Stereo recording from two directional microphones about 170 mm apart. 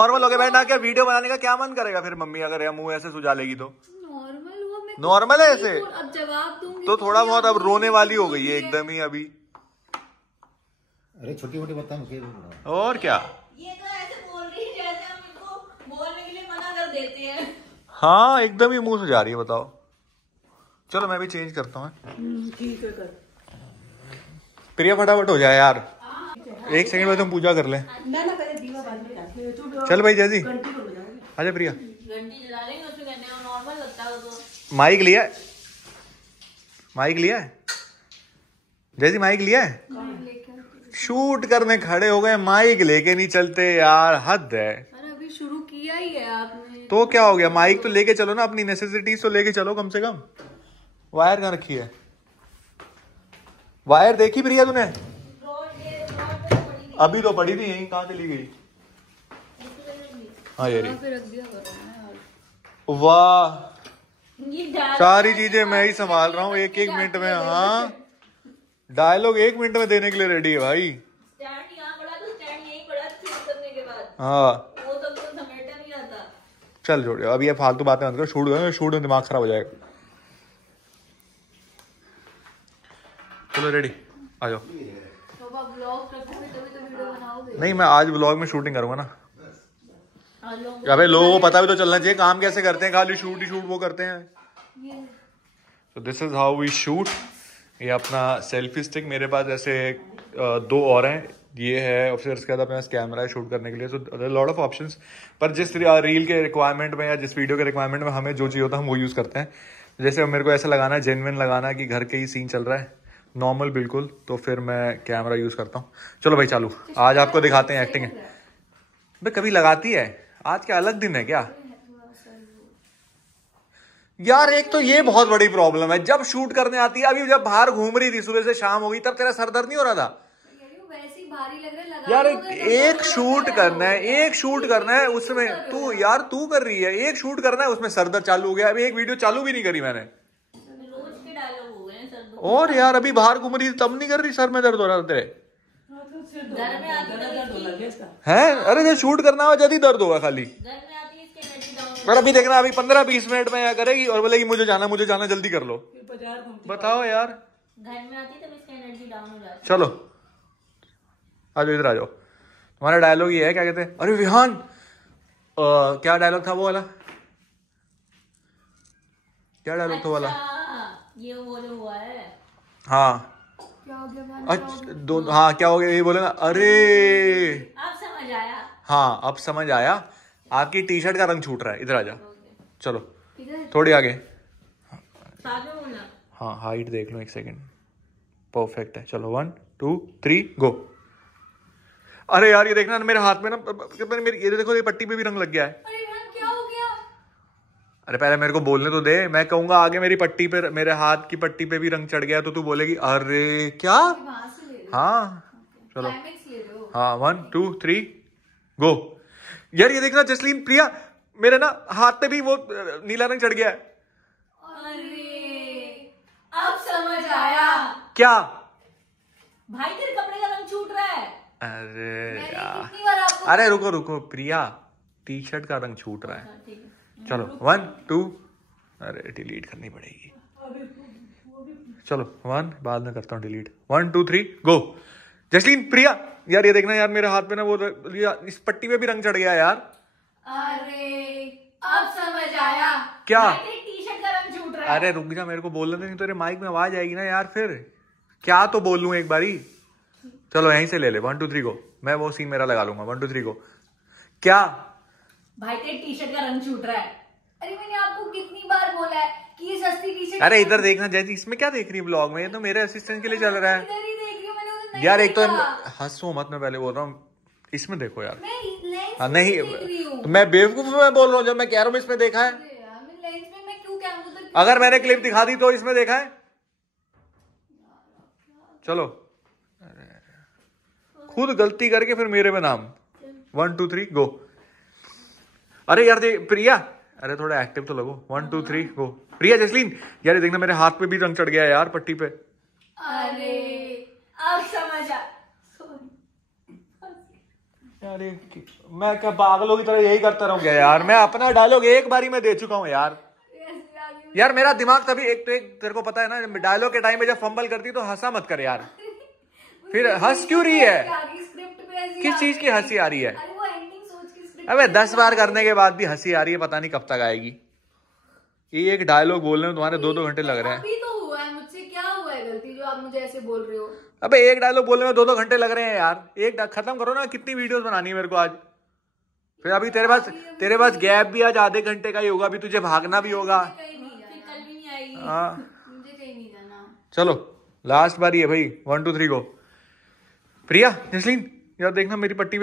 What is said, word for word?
Normal हो गया बैठना, क्या वीडियो बनाने का क्या मन करेगा फिर मम्मी अगर मुंह ऐसे सुझा लेगी तो? नॉर्मल हुआ, मैं नॉर्मल है ऐसे, अब जवाब दूंगी तो थोड़ा बहुत अब रोने वाली हो गई है एकदम ही अभी। अरे छोटी मोटी बात और क्या, ये तो ऐसे बोल रही है जैसे हम इनको बोलने के लिए मना कर देते हैं। हाँ एकदम ही मुंह सुझा रही है, बताओ। चलो मैं भी चेंज करता हूँ। ठीक है कर। प्रिया फटाफट हो जाए यार, एक सेकंड में तुम पूजा कर ले। मैं ना पहले दीवा बाद में। चल भाई जैसी आजा प्रिया। घंटी जला रहे हैं उसमें करने और नॉर्मल लगता है तो। माइक लिया है, माइक लिया है जैसी, माइक लिया है? शूट करने खड़े हो गए, माइक लेके नहीं चलते यार, हद है। अरे अभी शुरू किया ही है आपने तो क्या हो गया, माइक तो लेके चलो ना, अपनी नेसेसिटीज तो लेके चलो कम से कम। वायर कहाँ रखी है? वायर देखी प्रिया तूने? अभी तो पड़ी थी यहीं, कहाँ चली गई? हाँ ये रही। वाह सारी चीजें मैं ही संभाल रहा हूँ एक एक मिनट में। हाँ डायलॉग एक मिनट में देने के लिए रेडी है भाई। स्टैंड यहाँ पड़ा तो स्टैंड यहीं पड़ा करने के बाद। हाँ वो तो समेटा नहीं आता। चल जोड़ियो अब ये फालतू बातें मत करो, शूट हो शूट में दिमाग खराब हो जाएगा। चलो रेडी आ जाओ। नहीं मैं आज व्लॉग में शूटिंग करूंगा ना। अबे लोगों को पता भी तो चलना चाहिए काम कैसे करते हैं, खाली शूट ही शूट वो करते हैं। तो this is how we shoot. ये अपना सेल्फी स्टिक मेरे पास ऐसे दो और हैं, ये है और फिर उसके बाद अपने पास कैमरा है शूट करने के लिए। सो लॉट ऑफ ऑप्शंस, पर जिस रील के रिक्वायरमेंट में या जिस वीडियो के रिक्वायरमेंट में हमें जो चाहिए होता है हम वो यूज़ करते हैं। जैसे मेरे को ऐसा लगाना है, जेन्युइन लगाना है कि घर के ही सीन चल रहा है नॉर्मल बिल्कुल, तो फिर मैं कैमरा यूज़ करता हूँ। चलो भाई चालू, आज आपको दिखाते हैं एक्टिंग। भाई कभी लगाती है, आज क्या अलग दिन है क्या यार? एक तो ये बहुत बड़ी प्रॉब्लम है, जब शूट करने आती है, अभी जब बाहर घूम रही थी सुबह से शाम हो गई तब तेरा सर दर्द नहीं हो रहा था? वैसे ही भारी लग रहा है यार। एक शूट करना है, एक शूट करना है उसमें तू यार तू कर रही है, एक शूट करना है उसमें सर दर्द चालू हो गया। अभी एक वीडियो चालू भी नहीं करी मैंने, और यार अभी बाहर घूम रही थी तब नहीं कर रही, सर में दर्द हो रहा था तेरे है? अरे जब शूट करना हो जल्दी दर्द होगा खाली। पर अभी देखना अभी पंद्रह बीस मिनट में यहाँ करेगी और बोलेगी मुझे जाना मुझे जाना जल्दी कर लो। बताओ यार घर में आती तो इसकी एनर्जी डाउन हो जाती। चलो आ जाओ इधर आ जाओ। तुम्हारा डायलॉग ये है, क्या कहते हैं? अरे विहान क्या डायलॉग था वो वाला? क्या डायलॉग था वाला? ये वो जो हुआ है। हाँ क्या हो गया? अच्छा दो हाँ क्या हो गया ये बोले ना। अरे अब समझ आया। हाँ अब समझ आया, आपकी टी शर्ट का रंग छूट रहा है। इधर आ जा। चलो थोड़ी आगे। हाँ हाइट देख लो एक सेकंड। परफेक्ट है। चलो वन टू थ्री गो। अरे यार ये देखना मेरे हाथ में ना, मेरी ये देखो ये पट्टी पे भी रंग लग गया है। अरे यार क्या हो गया? अरे पहले मेरे को बोलने तो दे, मैं कहूंगा आगे मेरी पट्टी पे, मेरे हाथ की पट्टी पे भी रंग चढ़ गया तो तू बोलेगी अरे क्या। हाँ चलो हाँ वन टू थ्री गो। यार ये देखना जसलीन प्रिया मेरे ना हाथ पे भी वो नीला रंग चढ़ गया है। अरे अब समझ आया क्या भाई, तेरे कपड़े का रंग छूट रहा है। अरे कितनी बार आपको, अरे रुको रुको प्रिया, टी शर्ट का रंग छूट रहा है। ठीक है चलो वन टू, अरे डिलीट करनी पड़ेगी। चलो वन, बाद में करता हूँ delete. One two three go. Jasleen प्रिया यार ये देखना यार मेरे हाथ पे ना वो इस पट्टी पे भी रंग चढ़ गया यार। अरे अब समझ आया क्या, टी शर्ट का रंग छूट रहा है। अरे रुक जा, मेरे को बोलने दे, नहीं तो तेरे माइक में आवाज आएगी ना यार, फिर क्या तो बोल लूं एक बारी। चलो यहीं से ले ले, वन टू थ्री गो। मैं वो सीन मेरा लगा लूंगा। One two three go. क्या भाई तेरे टी शर्ट का रंग छूट रहा है। अरे मैंने आपको कितनी बार बोला है कि ये सस्ती टी शर्ट। अरे इधर देखना जैसी, इसमें क्या देख रही है ब्लॉग में, ये तो मेरे असिस्टेंट के लिए चल रहा है यार। एक तो हंसो मत, मैं पहले बोल रहा हूँ, इसमें देखो यार। मैं नहीं तो मैं बेवकूफ मैं बोल रहा हूँ, जब मैं कह रहा हूँ इसमें देखा है। मैं क्यों क्या, अगर मैंने क्लिप दिखा दी तो इसमें देखा है। चलो खुद गलती करके फिर मेरे में नाम। One two three go. अरे यार देख प्रिया, अरे थोड़ा एक्टिव तो लगो। One two three go. प्रिया जसलीन यार ये देखना मेरे हाथ पे भी रंग चढ़ गया यार पट्टी पे। अरे अब समझ आ। यार मैं क्या पागलों की तरह यही करता रहूं क्या यार। मैं अपना डायलॉग एक बारी में दे चुका हूं यार। यार मेरा दिमाग तभी एक तो एक तेरे को पता है ना, डायलॉग के टाइम में जब फंबल करती तो हंसा मत कर यार। फिर हंस क्यों रही है, किस चीज की हंसी आ रही है? अबे दस बार करने के बाद भी हंसी आ रही है, पता नहीं कब तक आएगी। ये एक डायलॉग बोलने में तुम्हारे दो दो घंटे लग रहे हैं। अभी तो हुआ है मुझसे, क्या हुआ है गलती जो आप मुझे ऐसे बोल रहे हो? अबे एक डायलॉग बोलने में दो दो घंटे लग रहे हैं यार। एक खत्म करो ना, कितनी वीडियोस बनानी है मेरे को आज। फिर अभी तेरे पास तेरे पास गैप भी आज आधे घंटे का ही होगा, अभी तुझे भागना भी होगा। कल भी नहीं आएगी। हाँ मुझे कहीं नहीं जाना। चलो लास्ट बारी है भाई। One two three go. प्रिया जसलीन यार देखना मेरी पट्टी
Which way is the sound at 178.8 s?
20° left (ahead or behind).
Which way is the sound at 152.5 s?
15° left (ahead or behind).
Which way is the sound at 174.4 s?
20° left (ahead or behind).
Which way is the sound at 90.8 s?
25° left (ahead or behind).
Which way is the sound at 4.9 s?
20° left (ahead or behind).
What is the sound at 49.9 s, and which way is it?
Speech, 30° left (ahead or behind).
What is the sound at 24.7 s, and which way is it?
A man's voice, 25° left (ahead or behind).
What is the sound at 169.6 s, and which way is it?
A man's voice, 20° left (ahead or behind).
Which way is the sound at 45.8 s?
90° left.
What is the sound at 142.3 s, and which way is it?
A man's voice, 20° left (ahead or behind).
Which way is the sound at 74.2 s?
25° left (ahead or behind).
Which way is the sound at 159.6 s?
15° left (ahead or behind).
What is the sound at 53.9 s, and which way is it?
Speech, 25° left (ahead or behind).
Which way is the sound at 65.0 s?
20° left (ahead or behind).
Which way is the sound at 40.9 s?
20° left (ahead or behind).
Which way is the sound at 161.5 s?
20° left (ahead or behind).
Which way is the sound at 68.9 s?
20° left (ahead or behind).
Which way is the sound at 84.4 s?
10° left (ahead or behind).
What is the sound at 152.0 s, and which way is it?
A man's voice, 25° left (ahead or behind).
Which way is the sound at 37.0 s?
10° left (ahead or behind).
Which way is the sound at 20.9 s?
20° left (ahead or behind).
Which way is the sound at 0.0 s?
15° left (ahead or behind).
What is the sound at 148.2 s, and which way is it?
A man's voice, 15° left (ahead or behind).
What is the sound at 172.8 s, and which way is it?
A man's voice, 15° left (ahead or behind).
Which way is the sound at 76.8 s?
20° left (ahead or behind).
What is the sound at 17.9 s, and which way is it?
A man's voice, 35° left (ahead or behind).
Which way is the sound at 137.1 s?
15° left (ahead or behind).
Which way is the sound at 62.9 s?
35° left (ahead or behind).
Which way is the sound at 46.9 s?
15° left (ahead or behind).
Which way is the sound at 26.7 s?
15° left (ahead or behind).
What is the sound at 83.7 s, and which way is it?
Speech, 5° right (ahead or behind).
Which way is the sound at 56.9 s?
30° left (ahead or behind).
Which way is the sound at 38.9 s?
15° left (ahead or behind).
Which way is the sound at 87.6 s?
25° left (ahead or behind).